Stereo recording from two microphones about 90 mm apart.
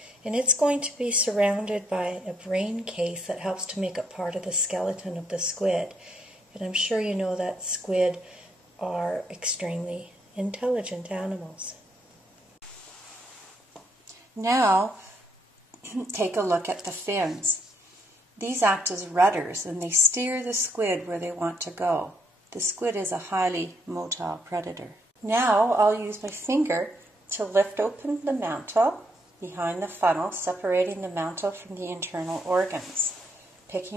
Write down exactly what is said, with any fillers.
And it's going to be surrounded by a brain case that helps to make up part of the skeleton of the squid. And I'm sure you know that squid are extremely intelligent animals. Now, take a look at the fins. These act as rudders and they steer the squid where they want to go. The squid is a highly motile predator. Now I'll use my finger to lift open the mantle behind the funnel, separating the mantle from the internal organs. Picking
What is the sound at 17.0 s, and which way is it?
Speech, 25° right (ahead or behind).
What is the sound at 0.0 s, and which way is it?
Speech, 10° right (ahead or behind).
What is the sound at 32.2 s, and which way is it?
Speech, 5° right (ahead or behind).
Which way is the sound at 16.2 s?
25° right (ahead or behind).